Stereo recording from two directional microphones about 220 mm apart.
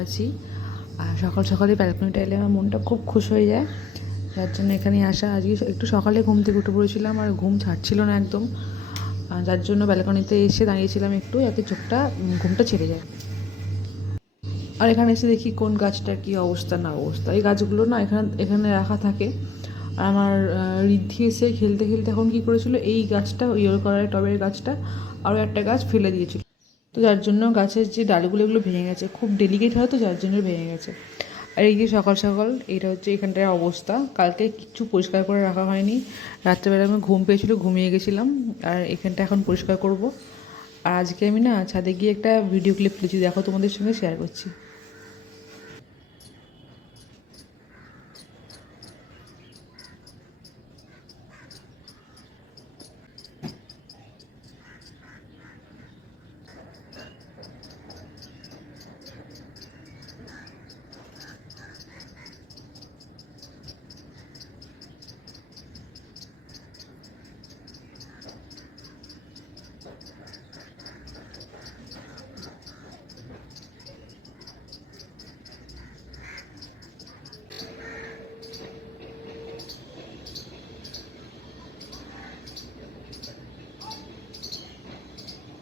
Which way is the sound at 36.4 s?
50° left (ahead or behind).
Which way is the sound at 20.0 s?
20° left (ahead or behind).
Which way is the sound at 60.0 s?
Centre (ahead or behind).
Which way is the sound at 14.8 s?
35° left (ahead or behind).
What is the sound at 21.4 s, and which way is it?
A woman's voice, 25° left (ahead or behind).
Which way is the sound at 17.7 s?
20° left (ahead or behind).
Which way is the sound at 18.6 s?
30° left (ahead or behind).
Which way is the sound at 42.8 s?
35° left (ahead or behind).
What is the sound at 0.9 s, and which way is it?
Speech, 30° left (ahead or behind).